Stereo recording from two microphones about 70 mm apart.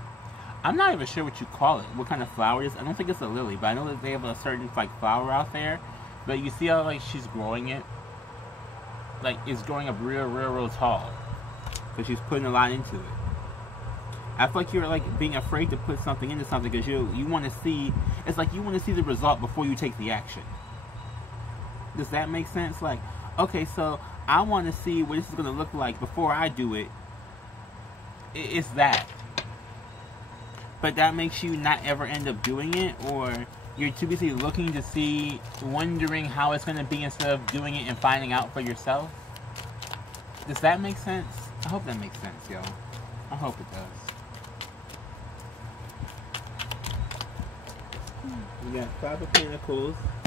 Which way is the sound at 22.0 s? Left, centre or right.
Left.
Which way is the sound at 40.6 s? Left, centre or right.
Centre.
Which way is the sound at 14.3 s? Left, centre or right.
Left.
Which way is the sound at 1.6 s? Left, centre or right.
Left.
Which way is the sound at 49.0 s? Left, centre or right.
Left.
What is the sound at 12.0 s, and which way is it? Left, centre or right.
Speech, left.